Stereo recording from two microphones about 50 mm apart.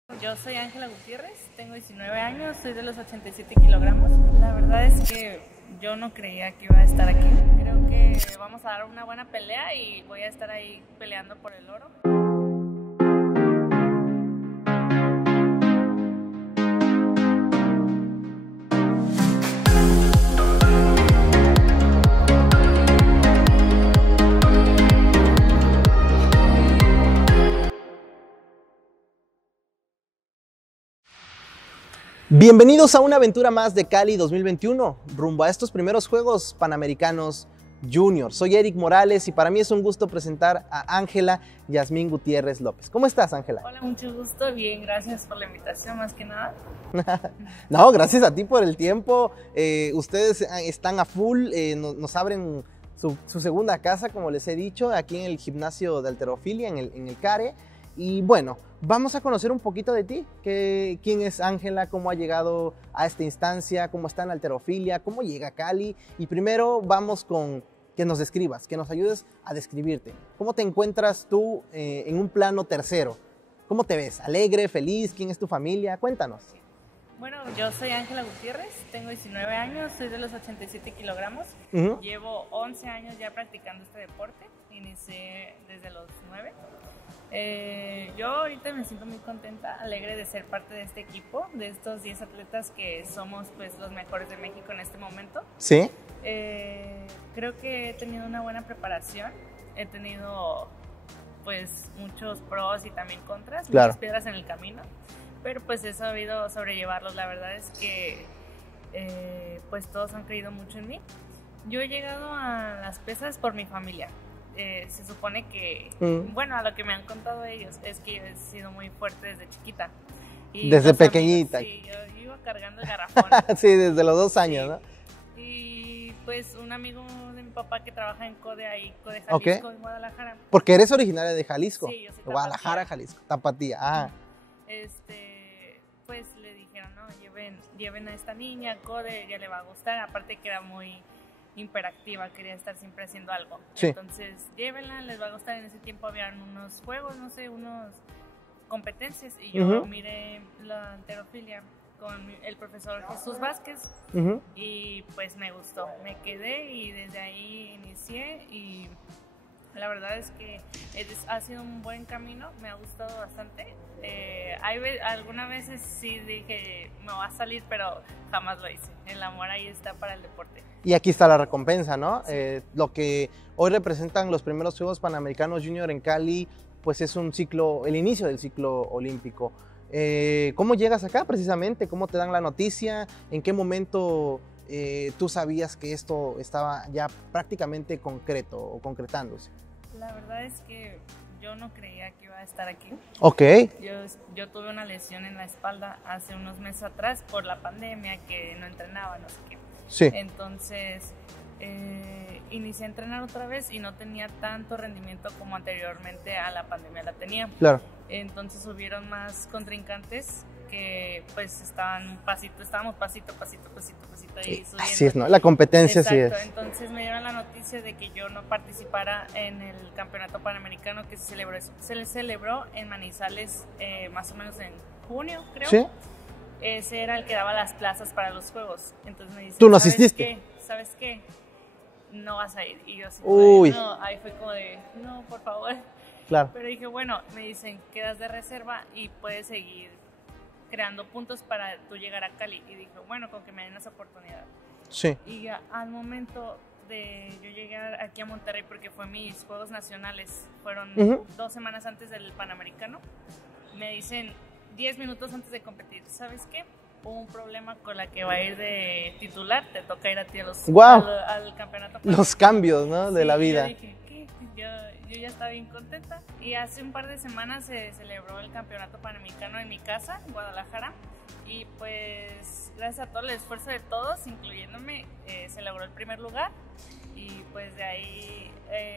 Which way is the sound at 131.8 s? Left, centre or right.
Left.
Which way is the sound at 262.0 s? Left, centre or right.
Centre.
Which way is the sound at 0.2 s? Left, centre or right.
Left.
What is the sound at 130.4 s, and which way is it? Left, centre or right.
Speech, centre.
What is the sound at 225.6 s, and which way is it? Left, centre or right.
Speech, left.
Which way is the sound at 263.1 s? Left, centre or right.
Left.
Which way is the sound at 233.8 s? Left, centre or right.
Left.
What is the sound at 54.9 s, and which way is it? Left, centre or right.
Speech, centre.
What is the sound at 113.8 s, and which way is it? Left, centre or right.
Speech, left.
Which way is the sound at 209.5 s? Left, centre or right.
Left.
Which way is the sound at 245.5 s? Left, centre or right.
Left.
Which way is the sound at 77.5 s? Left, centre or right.
Left.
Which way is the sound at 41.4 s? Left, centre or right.
Left.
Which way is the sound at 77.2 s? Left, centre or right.
Left.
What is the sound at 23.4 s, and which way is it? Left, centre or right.
Music, centre.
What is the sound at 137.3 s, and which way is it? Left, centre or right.
A woman's voice, left.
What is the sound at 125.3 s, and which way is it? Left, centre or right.
Music, left.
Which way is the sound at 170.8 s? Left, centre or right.
Left.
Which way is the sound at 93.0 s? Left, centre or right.
Left.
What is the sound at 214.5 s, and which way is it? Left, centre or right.
Speech, left.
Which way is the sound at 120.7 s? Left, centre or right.
Centre.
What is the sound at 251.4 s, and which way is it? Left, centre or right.
Speech, left.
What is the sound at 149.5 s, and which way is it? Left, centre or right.
Speech, left.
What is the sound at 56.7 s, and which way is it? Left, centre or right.
Speech, left.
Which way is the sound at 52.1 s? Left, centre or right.
Left.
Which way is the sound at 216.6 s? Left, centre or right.
Left.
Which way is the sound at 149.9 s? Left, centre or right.
Left.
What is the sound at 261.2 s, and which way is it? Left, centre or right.
Speech, left.